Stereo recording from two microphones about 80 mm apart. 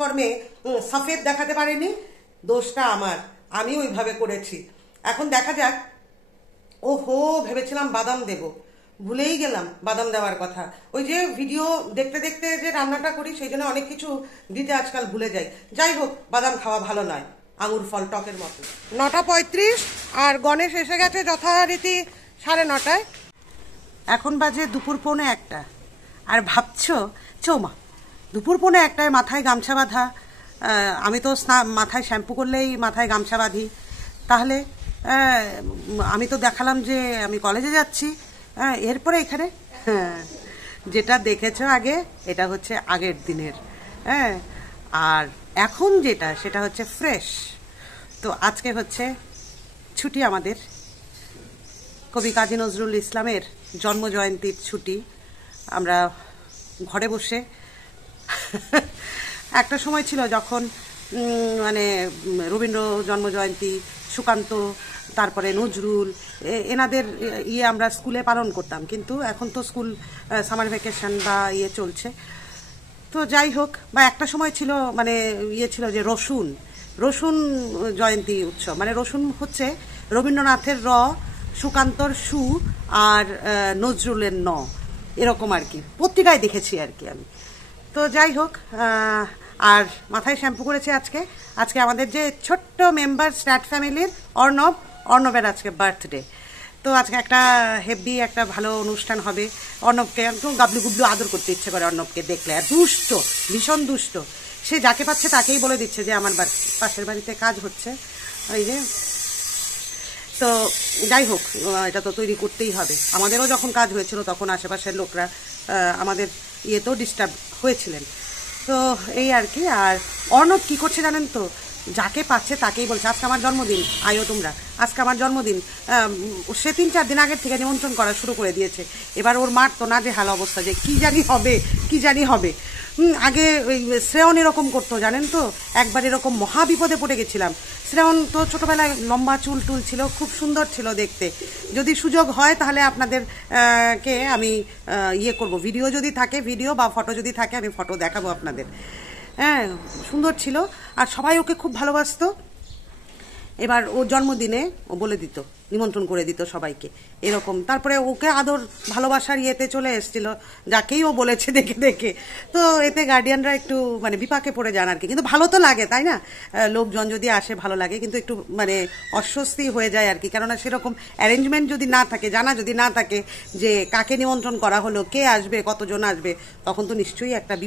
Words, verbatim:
কর্মে সফেদ দেখাতে পারেনি, দোষটা আমার, আমি ওইভাবে করেছি। এখন দেখা যাক। ওহো, ভেবেছিলাম বাদাম দেব, ভুলেই গেলাম বাদাম দেওয়ার কথা। ওই যে ভিডিও দেখতে দেখতে যে রান্নাটা করি সেই জন্য অনেক কিছু দিতে আজকাল ভুলে যাই। যাই হোক, বাদাম খাওয়া ভালো নয়, আঙুর ফল টকের মতো। নটা পঁয়ত্রিশ আর গণেশ এসে গেছে যথারীতি সাড়ে নটায়। এখন বাজে দুপুর পৌনে একটা। আর ভাবছো চৌমা দুপুর পৌনে একটায় মাথায় গামছা বাঁধা, আমি তো মাথায় শ্যাম্পু করলেই মাথায় গামছা বাঁধি, তাহলে আমি তো দেখালাম যে আমি কলেজে যাচ্ছি। এরপরে এখানে যেটা দেখেছো আগে, এটা হচ্ছে আগের দিনের, হ্যাঁ, আর এখন যেটা সেটা হচ্ছে ফ্রেশ। তো আজকে হচ্ছে ছুটি আমাদের, কবি কাজী নজরুল ইসলামের জন্মজয়ন্তীর ছুটি। আমরা ঘরে বসে, একটা সময় ছিল যখন মানে রবীন্দ্র জন্মজয়ন্তী, সুকান্ত, তারপরে নজরুল, এনাদের ইয়ে আমরা স্কুলে পালন করতাম, কিন্তু এখন তো স্কুল সামার ভ্যাকেশন বা ইয়ে চলছে। তো যাই হোক, বা একটা সময় ছিল মানে ইয়ে ছিল যে রসুন রসুন জয়ন্তী উৎসব, মানে রসুন হচ্ছে রবীন্দ্রনাথের র, সুকান্তর সু আর নজরুলের ন, এরকম আর কি পত্রিকায় দেখেছি আর কি আমি। তো যাই হোক, আর মাথায় শ্যাম্পু করেছে আজকে। আজকে আমাদের যে ছোট্ট মেম্বার স্ট্যাট ফ্যামিলির অর্ণব, অর্ণবের আজকে বার্থডে। তো আজকে একটা হেভি একটা ভালো অনুষ্ঠান হবে। অর্ণবকে একদম গাবলু গুবলু আদর করতে ইচ্ছে করে অর্ণবকে দেখলে, আর দুষ্ট, ভীষণ দুষ্ট। সে যাকে পাচ্ছে তাকেই বলে দিচ্ছে যে আমার পাশের বাড়িতে কাজ হচ্ছে, ওই যে। তো যাই হোক, এটা তো তৈরি করতেই হবে। আমাদেরও যখন কাজ হয়েছিল তখন আশেপাশের লোকরা আমাদের ইয়েতেও ডিস্টার্ব হয়েছিলেন। তো এই আর কি। আর অর্ণব কী করছে জানেন তো, যাকে পাচ্ছে তাকেই বলছে আজকে আমার জন্মদিন, আয়ো তোমরা, আজকে আমার জন্মদিন। সে তিন চার দিন আগের থেকে নিমন্ত্রণ করা শুরু করে দিয়েছে। এবার ওর মার তো না যে হাল অবস্থা, যে কী জানি হবে কী জানি হবে। আগে ওই শ্রেয়ন এরকম করতো জানেন তো, একবার এরকম মহা বিপদে পড়ে গেছিলাম। শ্রেয়ন তো ছোটোবেলায় লম্বা চুল টুল ছিল, খুব সুন্দর ছিল দেখতে। যদি সুযোগ হয় তাহলে আপনাদের কে আমি ইয়ে করব, ভিডিও যদি থাকে, ভিডিও বা ফটো যদি থাকে আমি ফটো দেখাবো আপনাদের। হ্যাঁ, সুন্দর ছিল আর সবাই ওকে খুব ভালোবাসতো। এবার ওর জন্মদিনে ও বলে দিত, নিমন্ত্রণ করে দিত সবাইকে এরকম। তারপরে ওকে আদর ভালোবাসার ইয়েতে চলে এসেছিল, যাকেই ও বলেছে দেখে দেখে। তো এতে গার্ডিয়ানরা একটু মানে বিপাকে পড়ে যান আর কি। কিন্তু ভালো তো লাগে, তাই না? লোকজন যদি আসে ভালো লাগে, কিন্তু একটু মানে অস্বস্তি হয়ে যায় আর কি। কেননা সেরকম অ্যারেঞ্জমেন্ট যদি না থাকে, জানা যদি না থাকে যে কাকে নিমন্ত্রণ করা হলো, কে আসবে, কতজন আসবে, তখন তো নিশ্চয়ই একটা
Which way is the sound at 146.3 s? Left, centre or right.
Left.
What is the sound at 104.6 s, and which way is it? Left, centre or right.
Speech, centre.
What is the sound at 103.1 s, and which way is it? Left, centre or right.
Speech, centre.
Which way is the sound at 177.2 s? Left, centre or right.
Centre.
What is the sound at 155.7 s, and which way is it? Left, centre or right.
A woman's voice, centre.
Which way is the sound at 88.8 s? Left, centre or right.
Centre.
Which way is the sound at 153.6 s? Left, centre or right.
Centre.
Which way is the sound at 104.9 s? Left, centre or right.
Centre.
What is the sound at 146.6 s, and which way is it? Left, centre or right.
Speech, centre.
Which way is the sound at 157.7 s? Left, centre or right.
Centre.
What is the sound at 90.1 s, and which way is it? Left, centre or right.
Speech, centre.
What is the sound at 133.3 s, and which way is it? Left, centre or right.
Speech, centre.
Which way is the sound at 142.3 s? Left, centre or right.
Left.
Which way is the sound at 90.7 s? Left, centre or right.
Left.